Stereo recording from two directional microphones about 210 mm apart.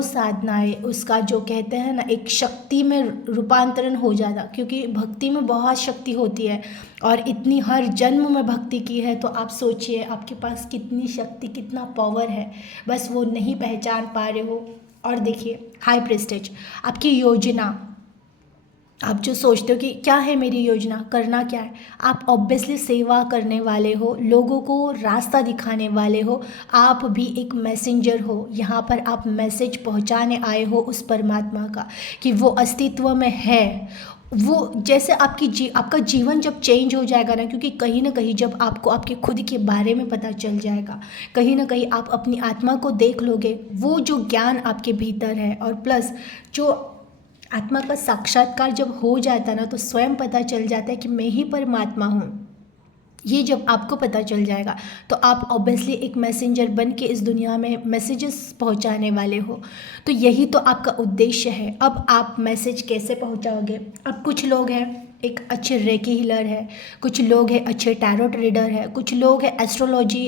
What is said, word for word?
साधना है उसका जो कहते हैं ना एक शक्ति में रूपांतरण हो जाता, क्योंकि भक्ति में बहुत शक्ति होती है और इतनी हर जन्म में भक्ति की है तो आप सोचिए आपके पास कितनी शक्ति, कितना पावर है, बस वो नहीं पहचान पा रहे हो। और देखिए हाई प्रेस्टेज, आपकी योजना, आप जो सोचते हो कि क्या है मेरी योजना, करना क्या है, आप ऑब्वियसली सेवा करने वाले हो, लोगों को रास्ता दिखाने वाले हो, आप भी एक मैसेंजर हो। यहाँ पर आप मैसेज पहुँचाने आए हो उस परमात्मा का कि वो अस्तित्व में है। वो जैसे आपकी जी आपका जीवन जब चेंज हो जाएगा ना, क्योंकि कहीं ना कहीं जब आपको आपके खुद के बारे में पता चल जाएगा, कहीं ना कहीं आप अपनी आत्मा को देख लोगे, वो जो ज्ञान आपके भीतर है, और प्लस जो आत्मा का साक्षात्कार जब हो जाता है ना तो स्वयं पता चल जाता है कि मैं ही परमात्मा हूँ। ये जब आपको पता चल जाएगा तो आप ऑब्वियसली एक मैसेंजर बन के इस दुनिया में मैसेजेस पहुंचाने वाले हो। तो यही तो आपका उद्देश्य है। अब आप मैसेज कैसे पहुंचाओगे? अब कुछ लोग हैं एक अच्छे रेकी हीलर है, कुछ लोग हैं अच्छे टैरोट रीडर है, कुछ लोग हैं एस्ट्रोलॉजी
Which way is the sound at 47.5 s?
40° left (ahead or behind).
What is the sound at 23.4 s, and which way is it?
A woman's voice, 40° left (ahead or behind).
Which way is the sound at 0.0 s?
40° left (ahead or behind).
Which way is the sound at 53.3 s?
45° left (ahead or behind).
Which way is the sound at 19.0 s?
45° left (ahead or behind).